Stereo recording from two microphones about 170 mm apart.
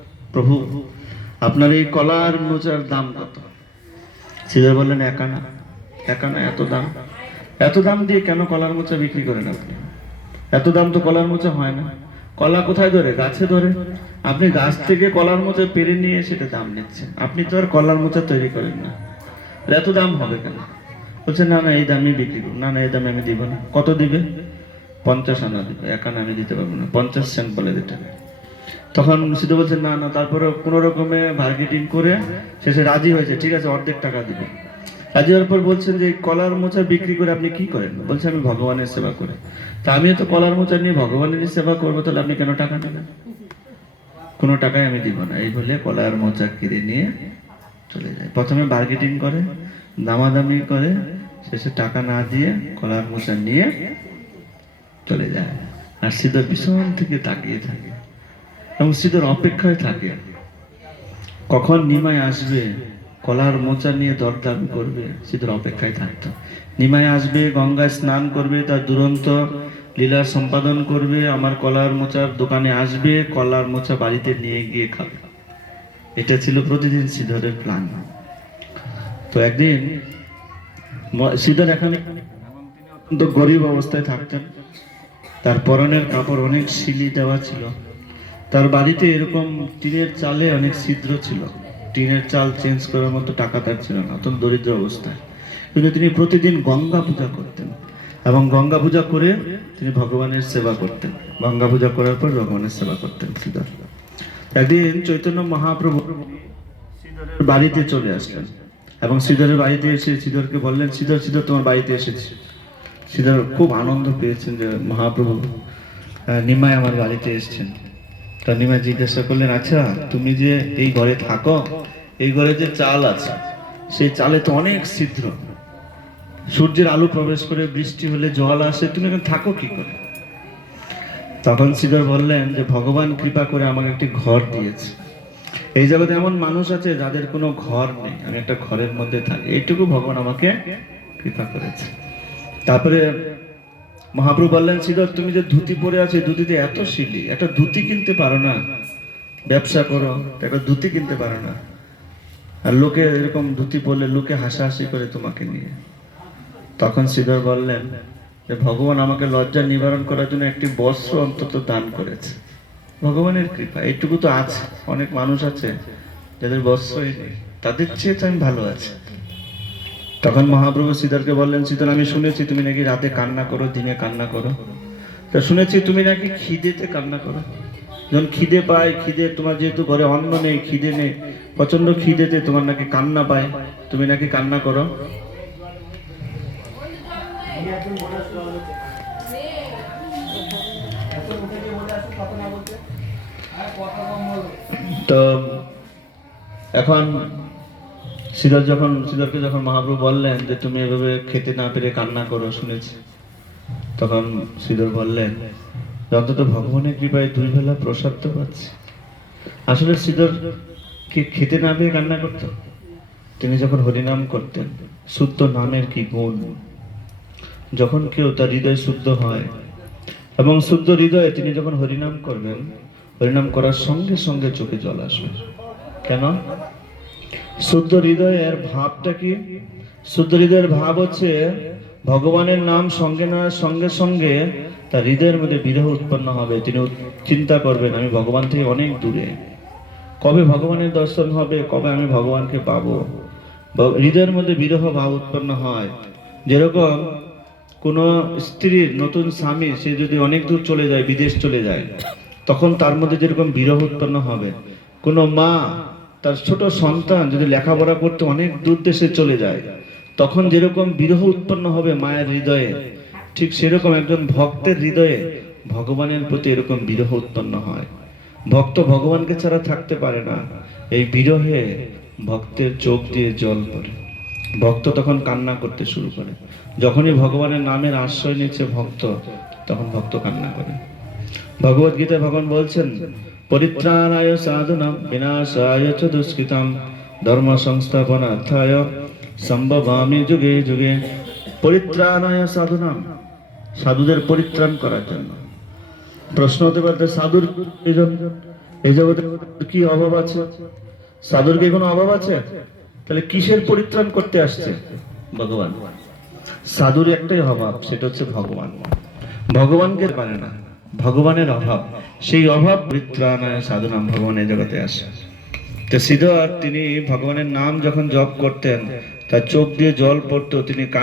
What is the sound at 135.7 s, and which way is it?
A man's voice, 20° left (ahead or behind).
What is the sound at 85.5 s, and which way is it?
A man's voice, 25° left (ahead or behind).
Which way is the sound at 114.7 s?
25° left (ahead or behind).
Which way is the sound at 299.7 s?
30° left (ahead or behind).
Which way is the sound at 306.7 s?
30° left (ahead or behind).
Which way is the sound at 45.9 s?
25° left (ahead or behind).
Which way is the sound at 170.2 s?
25° left (ahead or behind).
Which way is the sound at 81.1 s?
20° left (ahead or behind).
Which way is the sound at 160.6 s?
25° left (ahead or behind).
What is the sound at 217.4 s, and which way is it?
A man's voice, 20° left (ahead or behind).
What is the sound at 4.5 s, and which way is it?
A man's voice, 25° left (ahead or behind).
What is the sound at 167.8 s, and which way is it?
A man's voice, 25° left (ahead or behind).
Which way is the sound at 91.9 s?
20° left (ahead or behind).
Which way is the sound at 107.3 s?
25° left (ahead or behind).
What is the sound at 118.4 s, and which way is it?
A man's voice, 25° left (ahead or behind).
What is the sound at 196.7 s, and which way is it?
A man's voice, 20° left (ahead or behind).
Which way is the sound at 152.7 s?
25° left (ahead or behind).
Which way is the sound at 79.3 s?
25° left (ahead or behind).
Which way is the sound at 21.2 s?
20° left (ahead or behind).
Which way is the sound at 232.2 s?
20° left (ahead or behind).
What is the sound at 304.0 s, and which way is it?
A man's voice, 30° left (ahead or behind).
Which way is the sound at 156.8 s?
25° left (ahead or behind).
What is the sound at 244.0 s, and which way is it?
A man's voice, 55° left (ahead or behind).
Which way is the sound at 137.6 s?
20° left (ahead or behind).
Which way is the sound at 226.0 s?
20° left (ahead or behind).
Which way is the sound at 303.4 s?
10° left (ahead or behind).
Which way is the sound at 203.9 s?
20° left (ahead or behind).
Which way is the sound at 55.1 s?
25° left (ahead or behind).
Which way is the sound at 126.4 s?
20° left (ahead or behind).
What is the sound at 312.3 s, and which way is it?
A man's voice, 60° left (ahead or behind).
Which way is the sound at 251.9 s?
30° right (ahead or behind).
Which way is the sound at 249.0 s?
50° left (ahead or behind).